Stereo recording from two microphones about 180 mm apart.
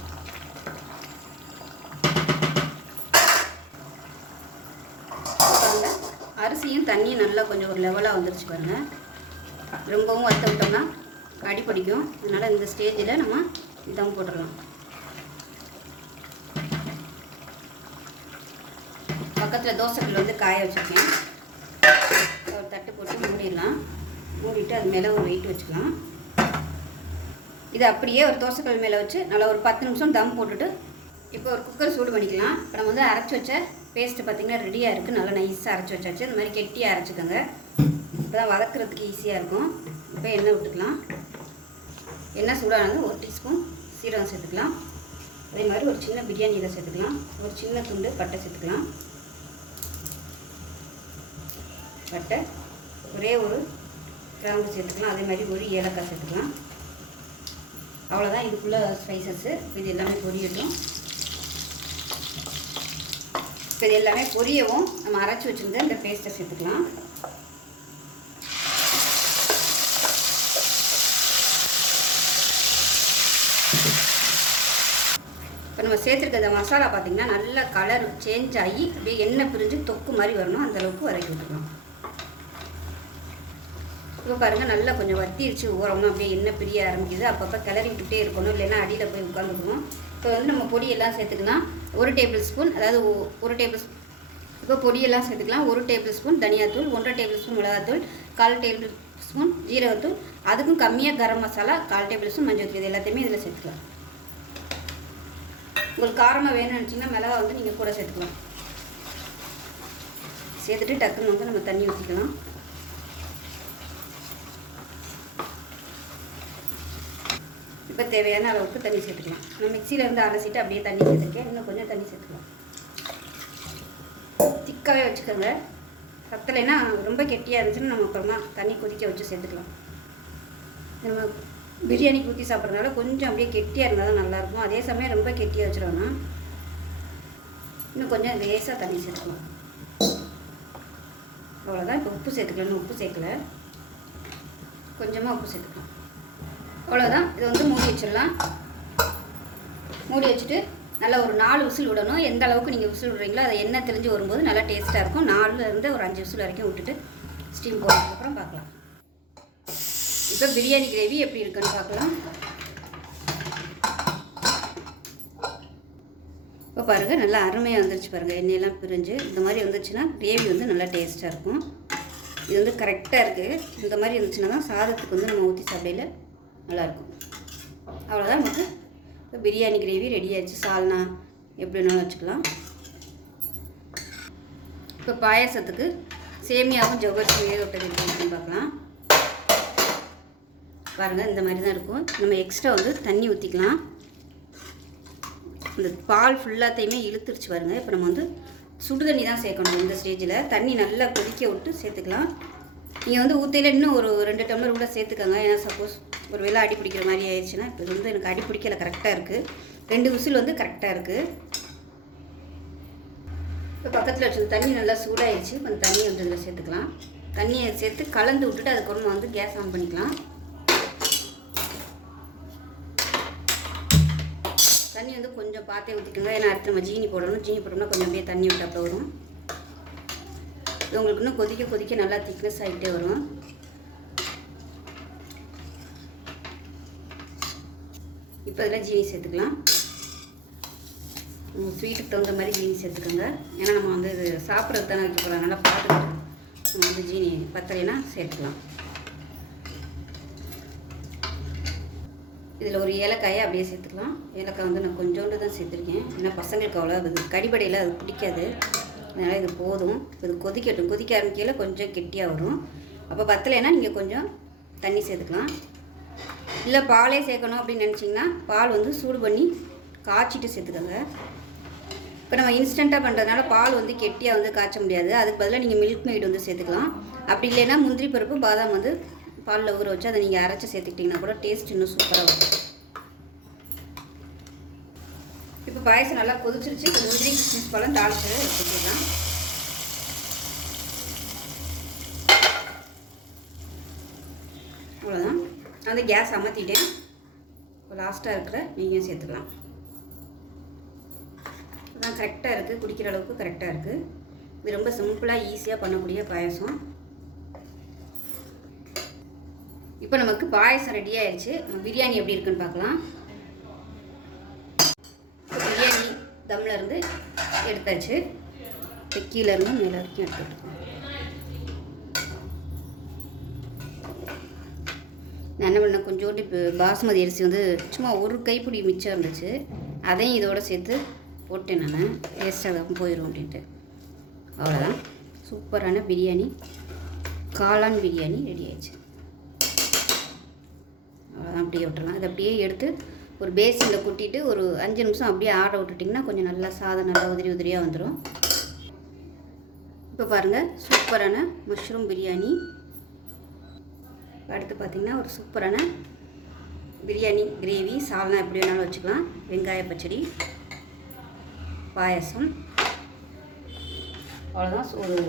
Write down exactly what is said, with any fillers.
அரிசியும் தண்ணியும் நல்லா கொஞ்சம் ஒரு லெவலாக வந்துருச்சு பாருங்கள். ரொம்பவும் வறுத்து விட்டோம்னா அடி பிடிக்கும். அதனால் இந்த ஸ்டேஜில் நம்ம இதான் போட்டுடலாம். பக்கத்தில் தோசைக்கல் வந்து காய வச்சுருக்கேன். ஒரு தட்டு போட்டு மூடிடலாம். மூடிட்டு அது மேலே ஒரு வெயிட் வச்சுக்கலாம். இது அப்படியே ஒரு தோசைக்கல் மேலே வச்சு நல்லா ஒரு பத்து நிமிஷம் தம் போட்டுட்டு இப்போ ஒரு குக்கர் சூடு பண்ணிக்கலாம். இப்போ நம்ம வந்து அரைச்சி வச்ச பேஸ்ட்டு பார்த்திங்கன்னா ரெடியாக இருக்குது. நல்லா நைஸாக அரைச்சி வச்சாச்சு. இந்த மாதிரி கெட்டியாக அரைச்சிக்கோங்க. இப்போ தான் வதக்கிறதுக்கு ஈஸியாக இருக்கும். இப்போ எண்ணெய் விட்டுக்கலாம். எண்ணெய் சூடானது ஒரு டீஸ்பூன் சீரகம் சேர்த்துக்கலாம். அதே மாதிரி ஒரு சின்ன பிரியாணி இலை சேர்த்துக்கலாம். ஒரு சின்ன துண்டு பட்டை சேர்த்துக்கலாம். பட்டை ஒரே ஒரு கிராம்பு சேர்த்துக்கலாம். அதே மாதிரி ஒரு ஏலக்காய் சேர்த்துக்கலாம். அவ்வளோதான் இதுக்குள்ளே ஸ்பைசஸ்ஸு. இது எல்லாமே பொரியட்டும். இப்போ இது எல்லாமே பொரியவும் நம்ம அரைச்சி வச்சுருந்த இந்த பேஸ்ட்டை சேர்த்துக்கலாம். இப்போ நம்ம சேர்த்துருக்க இந்த மசாலா பார்த்திங்கன்னா நல்லா கலர் சேஞ்ச் ஆகி அப்படியே எண்ணெய் பிரிஞ்சு தொக்கு மாதிரி வரணும். அந்தளவுக்கு வதக்கி விட்டுக்கலாம். இப்போ பாருங்கள் நல்லா கொஞ்சம் வத்திருச்சு. ஓரமாக அப்படியே எண்ணெய் பிரிய ஆரம்பிக்குது. அப்பப்போ கிளறி விட்டுகிட்டே இருக்கணும், இல்லைன்னா அடியில் போய் உட்காந்துக்கணும். இப்போ வந்து நம்ம பொடியெல்லாம் சேர்த்துக்கலாம். ஒரு டேபிள் ஸ்பூன் அதாவது ஒரு டேபிள் இப்போ பொடியெல்லாம் சேர்த்துக்கலாம். ஒரு டேபிள் ஸ்பூன் தனியாத்தூள், ஒன்றரை டேபிள் ஸ்பூன் மிளகாத்தூள், கால் டேபிள் ஸ்பூன் ஜீரகத்தூள், அதுக்கும் கம்மியாக கரம் மசாலா, கால் டேபிள் ஸ்பூன் மஞ்சள் தூள். இது எல்லாத்தையுமே இதில் சேர்த்துக்கலாம். உங்களுக்கு காரமாக வேணும்னு நினச்சிங்கன்னா மிளகா வந்து நீங்கள் கூட சேர்த்துக்கலாம். சேர்த்துட்டு டக்குன்னு வந்து நம்ம தண்ணி ஊற்றிக்கலாம். இப்போ தேவையான அளவுக்கு தண்ணி சேர்த்துக்கலாம். நான் மிக்சியில் இருந்து அரைச்சிட்டு அப்படியே தண்ணி சேர்த்துருக்கேன். இன்னும் கொஞ்சம் தண்ணி சேர்த்துக்கலாம். திக்காகவே வச்சுக்கோங்க. பத்தலைன்னா ரொம்ப கெட்டியாக இருந்துச்சுன்னா நம்ம அப்புறமா தண்ணி கொதிக்க வச்சு சேர்த்துக்கலாம். நம்ம பிரியாணி ஊற்றி சாப்பிட்றதுனால கொஞ்சம் அப்படியே கெட்டியாக இருந்தால் தான் நல்லாயிருக்கும். அதே சமயம் ரொம்ப கெட்டியாக வச்சுருவோன்னா இன்னும் கொஞ்சம் லேசாக தண்ணி சேர்த்துக்கலாம். அவ்வளோதான். இப்போ உப்பு சேர்த்துக்கலான்னு உப்பு சேர்க்கலை. கொஞ்சமாக உப்பு சேர்த்துக்கலாம். அவ்வளோதான். இதை வந்து மூடி வச்சிடலாம். மூடி வச்சுட்டு நல்லா ஒரு நாலு விசில் விடணும். எந்த அளவுக்கு நீங்கள் விசில் விடுறீங்களோ அதை எண்ணெய் தெளிஞ்சு வரும்போது நல்லா டேஸ்ட்டாக இருக்கும். நாலுலேருந்து ஒரு அஞ்சு விசில் வரைக்கும் விட்டுட்டு ஸ்டீம் போட்டதுக்கப்புறம் பார்க்கலாம். இப்போ பிரியாணி கிரேவி எப்படி இருக்குன்னு பார்க்கலாம். இப்போ பாருங்கள் நல்லா அருமையாக வந்துருச்சு பாருங்கள். எண்ணெயெல்லாம் பிரிஞ்சு இந்த மாதிரி வந்துச்சுன்னா கிரேவி வந்து நல்லா டேஸ்ட்டாக இருக்கும். இது வந்து கரெக்டாக இருக்குது. இந்த மாதிரி இருந்துச்சுன்னா தான் சாதத்துக்கு வந்து நம்ம ஊற்றி சாப்பிடையில நல்லாயிருக்கும். அவ்வளோதான். நமக்கு இப்போ பிரியாணி கிரேவி ரெடி ஆகிடுச்சு. சால்னா எப்படி வேணாலும் வச்சுக்கலாம். இப்போ பாயாசத்துக்கு சேமியாவும் ஜவ்வரிசி வேக விட்டது எப்படின்னு பார்க்கலாம். பாருங்கள், இந்த மாதிரி தான் இருக்கும். நம்ம எக்ஸ்ட்ரா வந்து தண்ணி ஊற்றிக்கலாம். இந்த பால் ஃபுல்லாத்தையுமே இழுத்துருச்சு பாருங்கள். இப்போ நம்ம வந்து சுடு தண்ணி தான் சேர்க்கணும். இந்த ஸ்டேஜில் தண்ணி நல்லா கொதிக்க விட்டு சேர்த்துக்கலாம். நீங்கள் வந்து ஊற்றையில் இன்னும் ஒரு ரெண்டு டம்ளர் கூட சேர்த்துக்கோங்க. ஏன்னா சப்போஸ் ஒரு வேளை அடி பிடிக்கிற மாதிரி ஆயிடுச்சுன்னா, இப்போ வந்து எனக்கு அடி பிடிக்கலை, கரெக்டாக இருக்குது. ரெண்டு விசில் வந்து கரெக்டாக இருக்குது. இப்போ பக்கத்தில் வச்சு தண்ணி நல்லா சூடாகிடுச்சு. இப்போ அந்த தண்ணியை வந்து இதில் சேர்த்துக்கலாம். தண்ணியை சேர்த்து கலந்து விட்டுட்டு அதுக்கப்புறமா வந்து கேஸ் ஆன் பண்ணிக்கலாம். தண்ணி வந்து கொஞ்சம் பார்த்தே ஊற்றிக்கோங்க. ஏன்னா அடுத்து நம்ம ஜீனி போடணும். ஜீனி போட்டோம்னா கொஞ்சம் அப்படியே தண்ணி விட்டால் வரும். இது உங்களுக்கு இன்னும் கொதிக்க கொதிக்க நல்லா திக்னஸ் ஆகிட்டே வரும். இப்போ இதில் ஜீனி சேர்த்துக்கலாம். ஸ்வீட்டுக்கு தகுந்த மாதிரி ஜீனி சேர்த்துக்கோங்க. ஏன்னா நம்ம வந்து இது சாப்பிட்றது தானே வைக்க போகிறோம். நல்லா பார்த்துட்டு நம்ம வந்து ஜீனி பத்தலைன்னா சேர்த்துக்கலாம். இதில் ஒரு ஏலக்காயை அப்படியே சேர்த்துக்கலாம். ஏலக்காய் வந்து நான் கொஞ்சோண்டு தான் சேர்த்துருக்கேன். ஏன்னா பசங்களுக்கு அவ்வளோ அது கடிபடையில் அது பிடிக்காது. அதனால் இது போதும். இது கொதிக்கட்டும். கொதிக்க ஆரம்பிக்கையில் கொஞ்சம் கெட்டியாக வரும். அப்போ பத்தலைன்னா நீங்கள் கொஞ்சம் தண்ணி சேர்த்துக்கலாம். இல்லை பாலே சேர்க்கணும் அப்படின்னு நினச்சிங்கன்னா பால் வந்து சூடு பண்ணி காய்ச்சிட்டு சேர்த்துக்கோங்க. இப்போ நம்ம இன்ஸ்டண்ட்டாக பண்ணுறதுனால பால் வந்து கெட்டியாக வந்து காய்ச்ச முடியாது. அதுக்கு பதிலாக நீங்கள் மில்க் மெய்டு வந்து சேர்த்துக்கலாம். அப்படி இல்லைன்னா முந்திரி பருப்பு பாதாம் வந்து பாலில் ஊற வச்சு அதை நீங்கள் அரைச்சி சேர்த்துக்கிட்டிங்கன்னா கூட டேஸ்ட் இன்னும் சூப்பராக வரும். இப்போ பாயசம் நல்லா கொதிச்சிருச்சு. இப்போ முந்திரி கிஸ்மிஸ் பழம் தாளிச்சு வச்சுக்கலாம். அவ்வளோதான். நான் வந்து கேஸ் அமர்த்திட்டேன். இப்போ லாஸ்ட்டாக இருக்கிற நெய்யும் சேர்த்துக்கலாம். அதான் கரெக்டாக இருக்குது. குடிக்கிற அளவுக்கு கரெக்டாக இருக்குது. இது ரொம்ப சிம்பிளாக ஈஸியாக பண்ணக்கூடிய பாயசம். இப்போ நமக்கு பாயசம் ரெடி ஆயிடுச்சு. பிரியாணி எப்படி இருக்குன்னு பார்க்கலாம். பிரியாணி தம்மில் இருந்து எடுத்தாச்சு. இப்போ கீழே இருந்து மேலே வரைக்கும் எடுத்துக்கலாம். நான் என்ன பண்ணேன், கொஞ்சோண்டு இப்போ பாசுமதி அரிசி வந்து சும்மா ஒரு கைப்பிடி மிச்சம் இருந்துச்சு. அதையும் இதோடு சேர்த்து போட்டேன். நான் டேஸ்ட்டாக தான் போயிடும் அப்படின்ட்டு. அவ்வளோதான். சூப்பரான பிரியாணி, காளான் பிரியாணி ரெடி ஆயிடுச்சு. அவ்வளோதான். அப்படியே விட்டுடலாம். இதை அப்படியே எடுத்து ஒரு பேசினில் கொட்டிட்டு ஒரு அஞ்சு நிமிஷம் அப்படியே ஆற விட்டுட்டிங்கன்னா கொஞ்சம் நல்லா சாதம் நல்லா உதிரி உதிரியாக வந்துடும். இப்போ பாருங்கள், சூப்பரான மஷ்ரூம் பிரியாணி. அடுத்து பார்த்திங்கன்னா ஒரு சூப்பரான பிரியாணி கிரேவி, சால்னா எப்படி வேணாலும் வச்சுக்கலாம். வெங்காய பச்சடி, பாயசம். அவ்வளோதான். ஒரு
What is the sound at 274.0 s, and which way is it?
A woman's voice, 70° right (ahead or behind).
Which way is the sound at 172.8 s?
70° right (ahead or behind).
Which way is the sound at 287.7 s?
65° right (ahead or behind).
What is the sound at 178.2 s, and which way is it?
A woman's voice, 75° right (ahead or behind).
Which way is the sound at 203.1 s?
70° right (ahead or behind).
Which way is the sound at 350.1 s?
70° right (ahead or behind).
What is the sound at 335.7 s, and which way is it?
Speech, 75° right (ahead or behind).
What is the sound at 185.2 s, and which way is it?
A woman's voice, 70° right (ahead or behind).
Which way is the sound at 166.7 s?
70° right (ahead or behind).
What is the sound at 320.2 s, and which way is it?
Speech, 80° right.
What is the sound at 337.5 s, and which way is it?
Speech, 75° right (ahead or behind).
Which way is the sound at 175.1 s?
80° right.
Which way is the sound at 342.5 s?
70° right (ahead or behind).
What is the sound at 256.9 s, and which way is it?
A woman's voice, 75° right (ahead or behind).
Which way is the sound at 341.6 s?
80° right.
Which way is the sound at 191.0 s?
80° right.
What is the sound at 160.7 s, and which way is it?
A woman's voice, 70° right (ahead or behind).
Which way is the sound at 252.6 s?
65° right (ahead or behind).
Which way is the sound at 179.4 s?
70° right (ahead or behind).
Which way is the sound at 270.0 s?
70° right (ahead or behind).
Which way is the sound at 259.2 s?
70° right (ahead or behind).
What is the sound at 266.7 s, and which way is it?
A woman's voice, 70° right (ahead or behind).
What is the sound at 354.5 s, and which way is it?
A woman's voice, 70° right (ahead or behind).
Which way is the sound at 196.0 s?
75° right (ahead or behind).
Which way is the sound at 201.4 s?
90° right.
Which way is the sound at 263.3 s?
70° right (ahead or behind).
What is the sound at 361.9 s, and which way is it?
A woman's voice, 70° right (ahead or behind).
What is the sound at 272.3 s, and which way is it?
A woman's voice, 75° right (ahead or behind).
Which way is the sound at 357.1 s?
75° right (ahead or behind).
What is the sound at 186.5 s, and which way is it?
A woman's voice, 70° right (ahead or behind).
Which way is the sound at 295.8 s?
70° right (ahead or behind).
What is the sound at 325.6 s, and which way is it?
Speech, 70° right (ahead or behind).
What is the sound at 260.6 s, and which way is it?
A woman's voice, 70° right (ahead or behind).